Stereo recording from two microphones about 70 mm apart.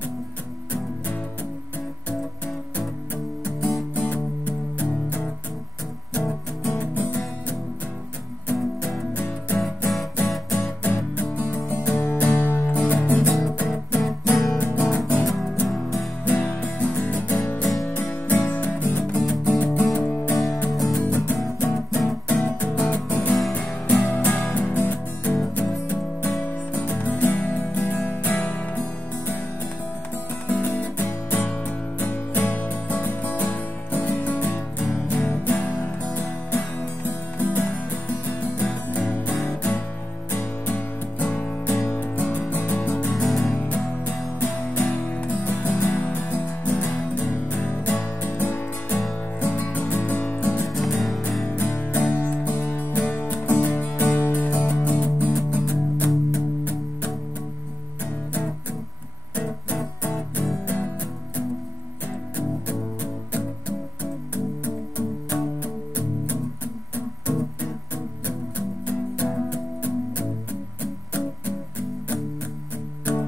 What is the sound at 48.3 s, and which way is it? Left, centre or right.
Music, left.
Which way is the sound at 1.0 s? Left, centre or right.
Left.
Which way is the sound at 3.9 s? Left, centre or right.
Left.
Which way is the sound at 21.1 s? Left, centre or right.
Left.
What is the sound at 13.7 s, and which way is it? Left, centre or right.
Music, centre.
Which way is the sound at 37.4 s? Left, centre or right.
Left.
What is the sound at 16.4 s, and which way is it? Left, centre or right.
Music, left.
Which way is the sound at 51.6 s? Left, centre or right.
Left.